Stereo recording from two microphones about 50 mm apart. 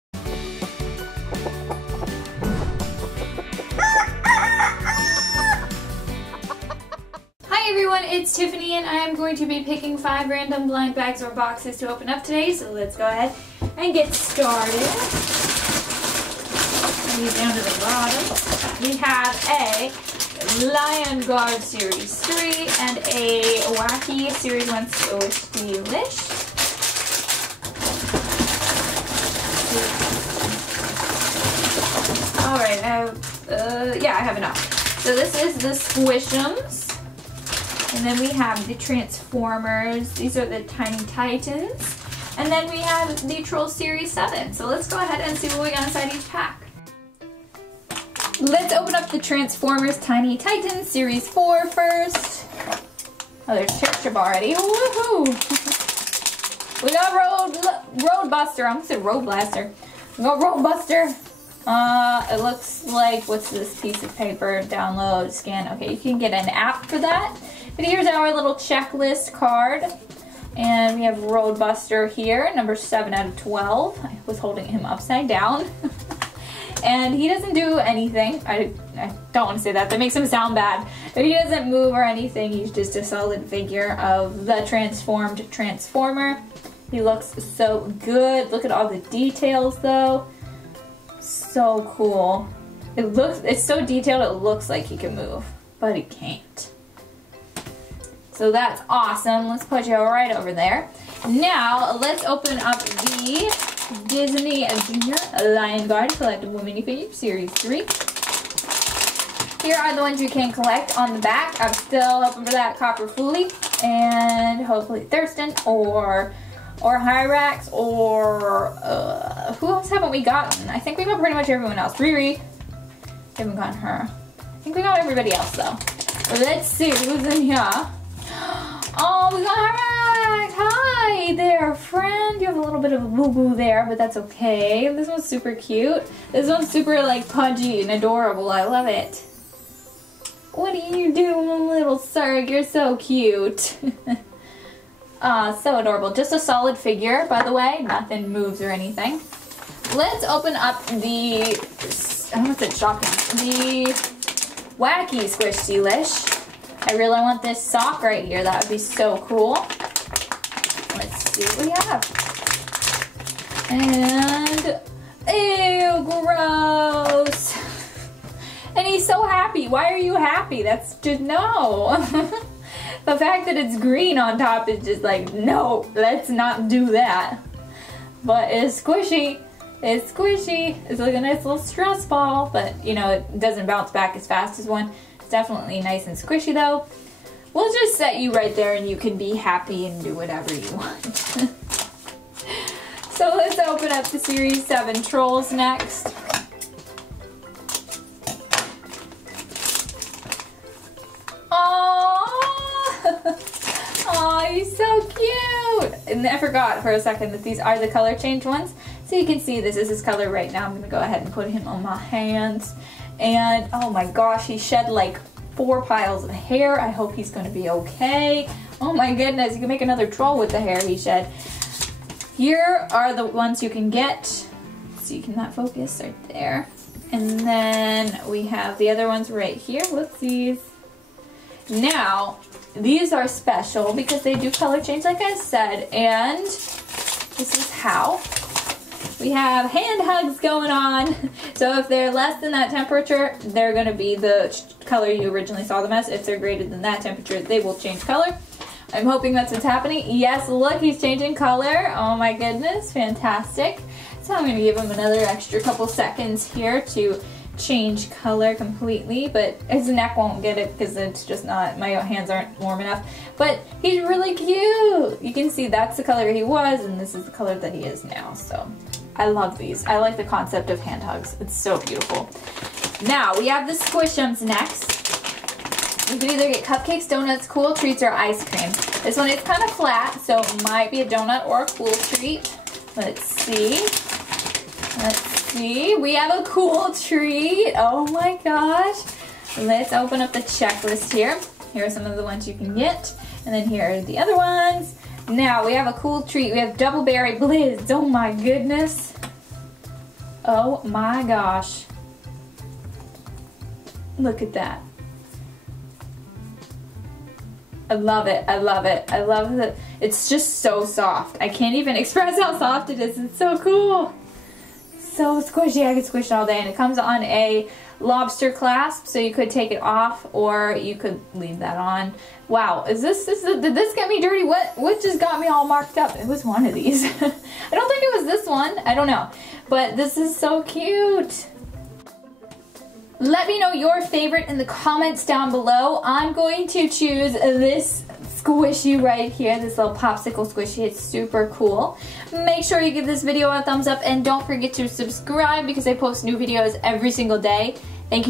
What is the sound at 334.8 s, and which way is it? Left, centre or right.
A woman's voice, left.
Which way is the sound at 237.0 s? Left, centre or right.
Left.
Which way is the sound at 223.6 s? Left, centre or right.
Centre.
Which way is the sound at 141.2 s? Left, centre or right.
Centre.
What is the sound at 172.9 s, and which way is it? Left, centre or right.
A woman's voice, centre.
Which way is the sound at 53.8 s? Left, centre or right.
Centre.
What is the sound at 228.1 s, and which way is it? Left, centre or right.
A woman's voice, centre.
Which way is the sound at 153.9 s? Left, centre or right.
Left.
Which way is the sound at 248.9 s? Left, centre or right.
Centre.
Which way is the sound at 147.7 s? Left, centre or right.
Centre.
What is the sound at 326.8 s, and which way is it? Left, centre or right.
A woman's voice, left.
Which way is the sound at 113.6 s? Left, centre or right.
Left.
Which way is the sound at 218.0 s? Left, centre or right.
Centre.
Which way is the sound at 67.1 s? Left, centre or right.
Centre.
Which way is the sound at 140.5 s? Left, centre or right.
Centre.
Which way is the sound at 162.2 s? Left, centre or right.
Left.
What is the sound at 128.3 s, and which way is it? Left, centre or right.
Music, centre.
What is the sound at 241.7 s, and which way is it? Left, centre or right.
A woman's voice, left.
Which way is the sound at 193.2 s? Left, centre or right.
Centre.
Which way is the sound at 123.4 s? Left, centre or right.
Centre.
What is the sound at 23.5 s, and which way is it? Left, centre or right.
Typewriter, centre.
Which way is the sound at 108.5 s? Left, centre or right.
Left.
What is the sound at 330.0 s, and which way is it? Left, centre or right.
A woman's voice, centre.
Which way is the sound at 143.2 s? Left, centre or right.
Centre.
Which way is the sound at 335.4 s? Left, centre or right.
Centre.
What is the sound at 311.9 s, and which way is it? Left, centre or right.
A woman's voice, left.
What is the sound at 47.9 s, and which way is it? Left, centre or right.
Music, left.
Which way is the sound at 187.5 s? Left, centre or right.
Centre.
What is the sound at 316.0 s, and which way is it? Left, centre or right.
A woman's voice, left.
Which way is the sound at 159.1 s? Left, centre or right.
Centre.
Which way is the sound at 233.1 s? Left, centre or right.
Centre.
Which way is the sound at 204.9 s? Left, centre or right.
Centre.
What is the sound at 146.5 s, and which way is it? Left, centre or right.
Speech, centre.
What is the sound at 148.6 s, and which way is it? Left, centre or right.
A woman's voice, centre.